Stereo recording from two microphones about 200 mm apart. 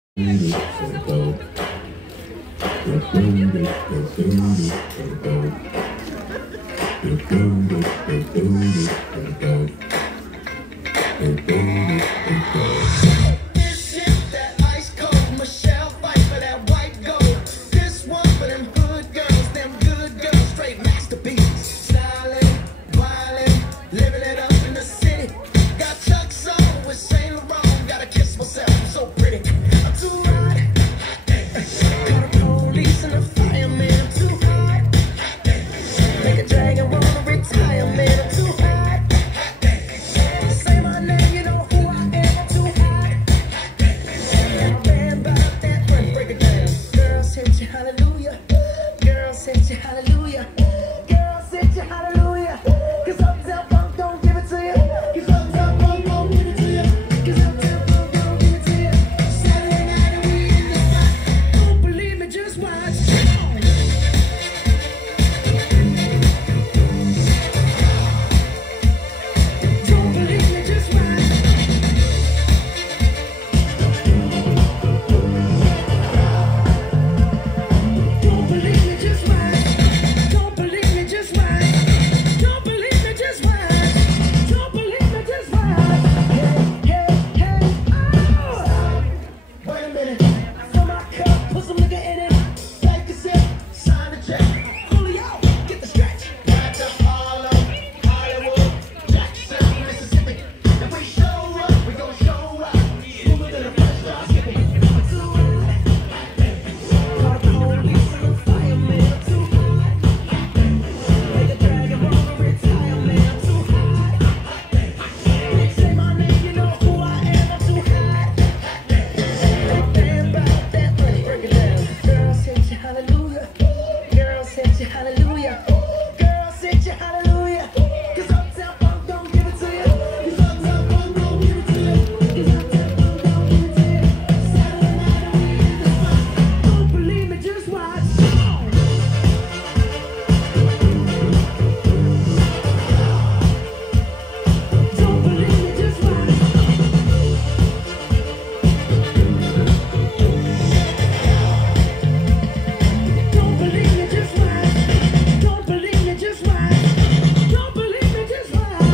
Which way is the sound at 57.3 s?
50° left (ahead or behind).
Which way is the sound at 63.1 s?
60° left (ahead or behind).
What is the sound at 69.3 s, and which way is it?
Music, 55° left (ahead or behind).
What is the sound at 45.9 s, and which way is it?
Music, 60° left (ahead or behind).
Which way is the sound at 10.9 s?
60° left (ahead or behind).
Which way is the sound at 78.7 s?
50° left (ahead or behind).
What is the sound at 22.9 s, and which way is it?
Music, 60° left (ahead or behind).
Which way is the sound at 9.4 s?
60° left (ahead or behind).